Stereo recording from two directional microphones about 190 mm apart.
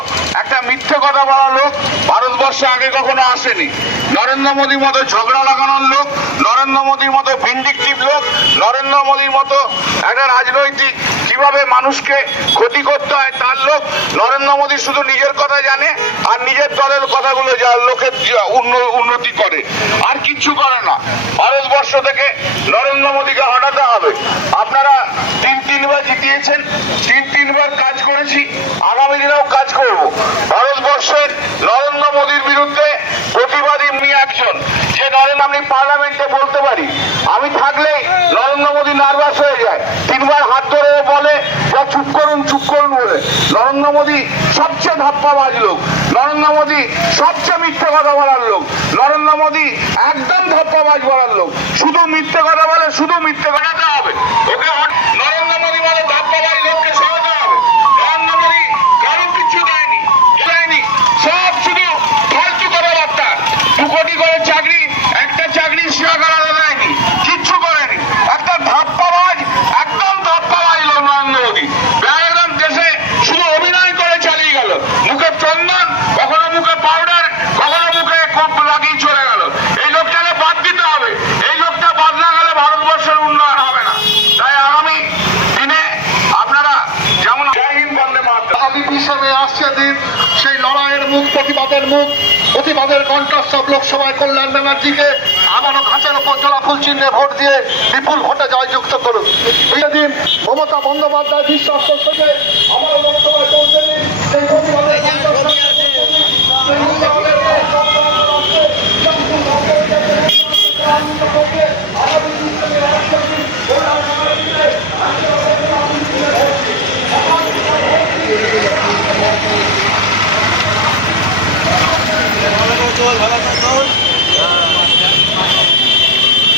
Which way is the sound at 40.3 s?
20° right (ahead or behind).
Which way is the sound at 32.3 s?
20° right (ahead or behind).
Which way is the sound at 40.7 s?
Centre (ahead or behind).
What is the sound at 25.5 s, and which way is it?
A man's voice, 40° left (ahead or behind).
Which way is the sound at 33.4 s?
Centre (ahead or behind).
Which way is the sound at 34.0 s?
55° right (ahead or behind).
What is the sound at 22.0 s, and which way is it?
A man's voice, 15° left (ahead or behind).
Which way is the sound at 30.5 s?
20° right (ahead or behind).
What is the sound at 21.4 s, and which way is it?
Vehicle, 25° left (ahead or behind).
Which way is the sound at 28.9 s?
40° left (ahead or behind).